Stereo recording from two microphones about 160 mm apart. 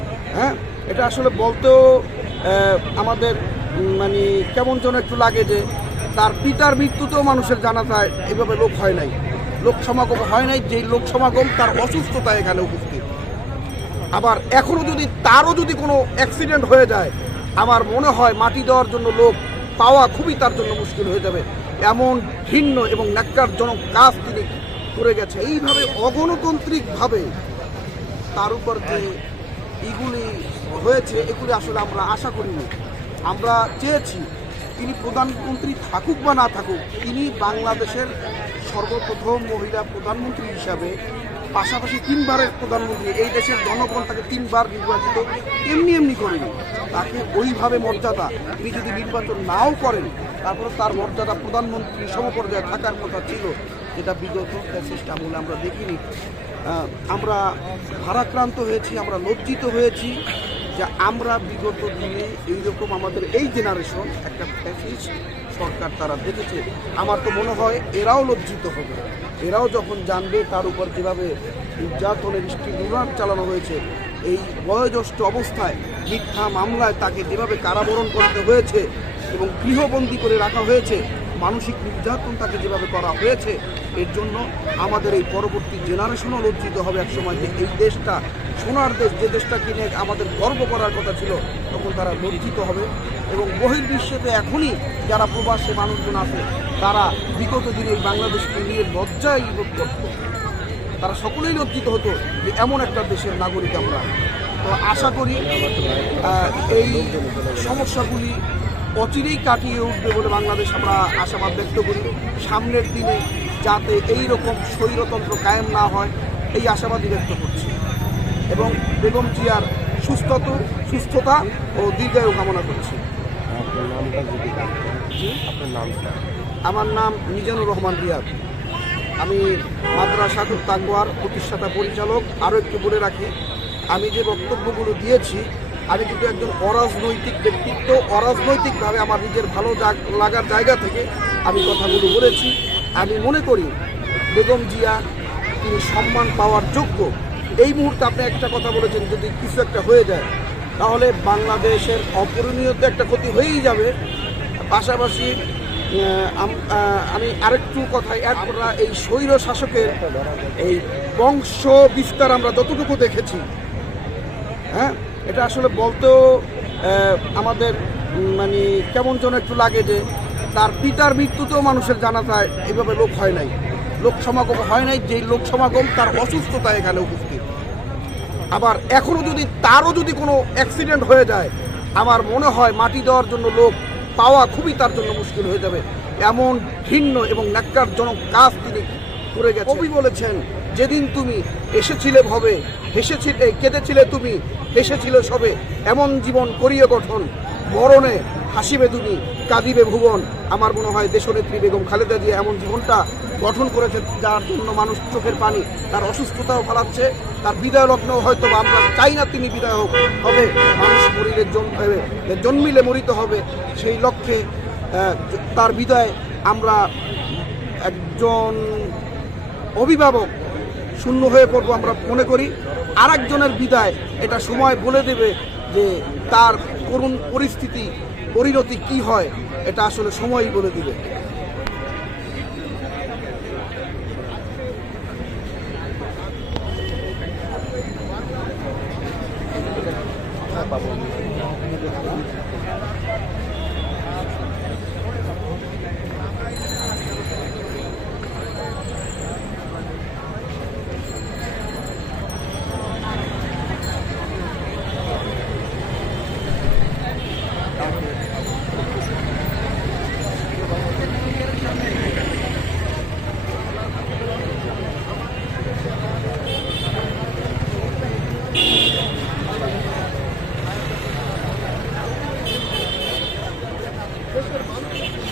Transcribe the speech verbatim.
হ্যাঁ, এটা আসলে বলতেও আমাদের মানে কেমন যেন একটু লাগে যে তার পিতার মৃত্যুতেও মানুষের জানাজায় এভাবে লোক হয় নাই, লোক সমাগম হয় নাই, যেই লোক সমাগম তার অসুস্থতা এখানে উপস্থিত। আবার এখনও যদি তারও যদি কোনো অ্যাক্সিডেন্ট হয়ে যায়, আমার মনে হয় মাটি দেওয়ার জন্য লোক পাওয়া খুবই তার জন্য মুশকিল হয়ে যাবে। এমন ঘৃণ্য এবং ন্যাক্কারজনক কাজ তিনি করে গেছে। এইভাবে অগণতান্ত্রিকভাবে তার উপর যে এগুলি হয়েছে, এগুলি আসলে আমরা আশা করিনি। আমরা চেয়েছি তিনি প্রধানমন্ত্রী থাকুক বা না থাকুক, তিনি বাংলাদেশের সর্বপ্রথম মহিলা প্রধানমন্ত্রী হিসাবে, পাশাপাশি তিনবারের প্রধানমন্ত্রী, এই দেশের জনগণ তাকে তিনবার নির্বাচিত এমনি এমনি করেনি, তাকে ওইভাবে মর্যাদা, তিনি যদি নির্বাচন নাও করেন তারপরে তার মর্যাদা প্রধানমন্ত্রী সমপর্যায়ে থাকার কথা ছিল, যেটা বিগত ফ্যাসিস্ট আমলে আমরা দেখিনি। আমরা ভারাক্রান্ত হয়েছি, আমরা লজ্জিত হয়েছি যে আমরা বিগত দিনে এইরকম আমাদের এই জেনারেশন একটা ফ্যাসিস্ট সরকার তারা দেখেছে। আমার তো মনে হয় এরাও লজ্জিত হবে, এরাও যখন জানবে তার উপর যেভাবে নির্যাতনের স্টিমুলার চালানো হয়েছে, এই বয়োজ্যেষ্ঠ অবস্থায় মিথ্যা মামলায় তাকে যেভাবে কারাবরণ করতে হয়েছে এবং গৃহবন্দী করে রাখা হয়েছে, মানসিক নির্যাতন তাকে যেভাবে করা হয়েছে, এর জন্য আমাদের এই পরবর্তী জেনারেশনও লজ্জিত হবে একসময় যে এই দেশটা সোনার দেশ, যে দেশটা কিনে আমাদের গর্ব করার কথা ছিল, তখন তারা লজ্জিত হবে। এবং বহির্বিশ্বেতে এখনই যারা প্রবাসী মানুষজন আছে, তারা বিগত দিনে এই বাংলাদেশকে নিয়ে লজ্জায় বোধ করত, তারা সকলেই লজ্জিত হতো যে এমন একটা দেশের নাগরিক আমরা। তো আশা করি এই সমস্যাগুলি অচিরেই কাটিয়ে উঠবে বলে বাংলাদেশ আমরা আশাবাদ ব্যক্ত করি। সামনের দিনে যাতে এই রকম স্বৈরতন্ত্র কায়েম না হয়, এই আশাবাদই ব্যক্ত করছি এবং বেগম জিয়ার সুস্থতা সুস্থতা ও দীর্ঘায়ু কামনা করছি। আমার নাম মিজানুর রহমান রিয়াদ, আমি মাদ্রাসাতুল তাকওয়ার প্রতিষ্ঠাতা পরিচালক। আরও একটু বলে রাখি, আমি যে বক্তব্যগুলো দিয়েছি, আমি কিন্তু একজন অরাজনৈতিক ব্যক্তিত্ব, অরাজনৈতিকভাবে আমার নিজের ভালো লাগার জায়গা থেকে আমি কথাগুলো বলেছি। আমি মনে করি বেগম জিয়া তিনি সম্মান পাওয়ার যোগ্য। এই মুহূর্তে আপনি একটা কথা বলেছেন, যদি কিছু একটা হয়ে যায় তাহলে বাংলাদেশের অপূরণীয় একটা ক্ষতি হয়েই যাবে। পাশাপাশি আমি আরেকটু কথা অ্যাড করা, এই স্বৈর শাসকের এই বংশ বিস্তার আমরা যতটুকু দেখেছি, হ্যাঁ, এটা আসলে বলতেও আমাদের মানে কেমন যেন একটু লাগে যে তার পিতার মৃত্যুতেও মানুষের জানাজায় এভাবে লোক হয় নাই, লোক সমাগম হয় নাই, যেই লোক সমাগম তার অসুস্থতা এখানে উপস্থিত। আবার এখনও যদি তারও যদি কোনো অ্যাক্সিডেন্ট হয়ে যায়, আমার মনে হয় মাটি দেওয়ার জন্য লোক পাওয়া খুবই তার জন্য মুশকিল হয়ে যাবে। এমন ঘৃণ্য এবং ন্যাক্কারজনক কাজ তিনি করে গেছেন। কবি বলেছেন, যেদিন তুমি এসেছিলে ভবে, হেসেছিলে কেঁদেছিলে তুমি, হেসেছিলে সবে, এমন জীবন করিয়ে গঠন, মরণে হাসিবে তুমি, কাঁদিবে ভুবন। আমার মনে হয় দেশনেত্রী বেগম খালেদা জিয়া এমন জীবনটা গঠন করেছে, যার জন্য মানুষ চোখের পানি, তার অসুস্থতাও ফলাচ্ছে, তার বিদায় লগ্নেও হয়তো আমরা চাই না তিনি বিদায় হোক, হবে মানুষ মরিলে জন্মিলে মরিতে হবে, সেই লক্ষ্যে তার বিদায় আমরা একজন অভিভাবক শূন্য হয়ে পড়বো আমরা মনে করি। আর একজনের বিদায় এটা সময় বলে দেবে যে তার করুণ পরিস্থিতি পরিণতি কি হয়, এটা আসলে সময়ই বলে দিবে।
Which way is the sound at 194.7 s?
35° left (ahead or behind).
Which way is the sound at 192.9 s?
30° left (ahead or behind).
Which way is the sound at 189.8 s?
20° left (ahead or behind).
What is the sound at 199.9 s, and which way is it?
A man's voice, 15° left (ahead or behind).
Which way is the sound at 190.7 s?
40° left (ahead or behind).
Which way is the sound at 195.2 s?
15° left (ahead or behind).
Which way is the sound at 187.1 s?
15° left (ahead or behind).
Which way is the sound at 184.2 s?
10° left (ahead or behind).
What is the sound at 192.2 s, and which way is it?
A man's voice, 10° left (ahead or behind).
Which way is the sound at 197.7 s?
15° left (ahead or behind).